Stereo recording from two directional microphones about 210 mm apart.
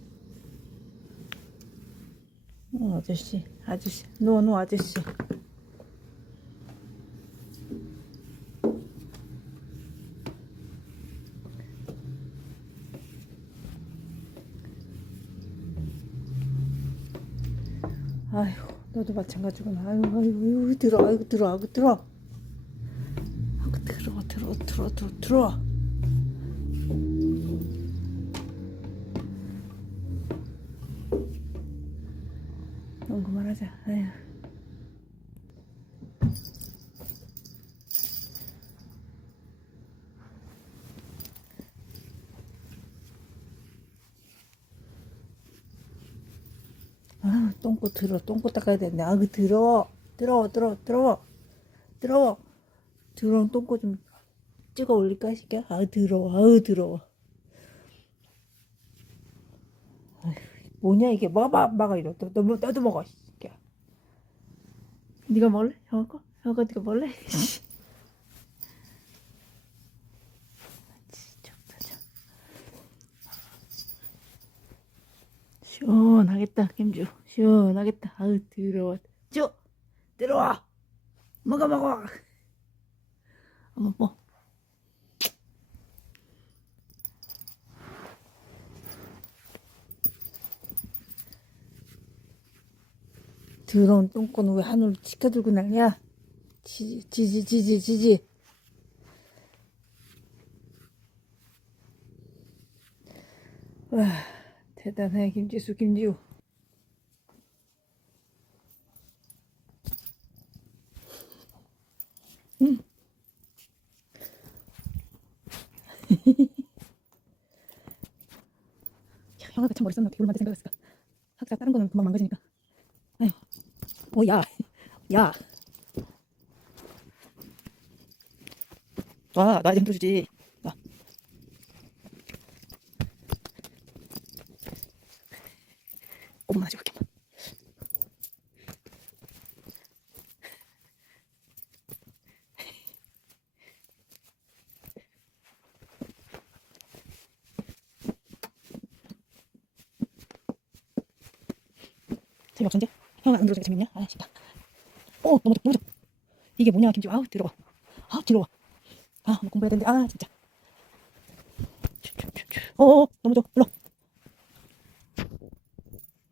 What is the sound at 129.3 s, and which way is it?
Speech, 25° right (ahead or behind).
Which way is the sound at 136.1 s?
10° right (ahead or behind).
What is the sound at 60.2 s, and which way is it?
Speech, 10° left (ahead or behind).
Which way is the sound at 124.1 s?
30° left (ahead or behind).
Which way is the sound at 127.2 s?
5° right (ahead or behind).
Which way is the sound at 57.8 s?
35° left (ahead or behind).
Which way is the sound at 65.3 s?
Centre (ahead or behind).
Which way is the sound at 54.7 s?
25° left (ahead or behind).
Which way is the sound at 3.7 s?
Centre (ahead or behind).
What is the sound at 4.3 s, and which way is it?
A woman's voice, 15° right (ahead or behind).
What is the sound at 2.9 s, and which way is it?
A woman's voice, 15° right (ahead or behind).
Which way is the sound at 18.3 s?
15° left (ahead or behind).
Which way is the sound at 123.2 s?
30° left (ahead or behind).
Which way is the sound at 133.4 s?
20° right (ahead or behind).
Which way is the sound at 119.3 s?
Centre (ahead or behind).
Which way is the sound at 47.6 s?
20° left (ahead or behind).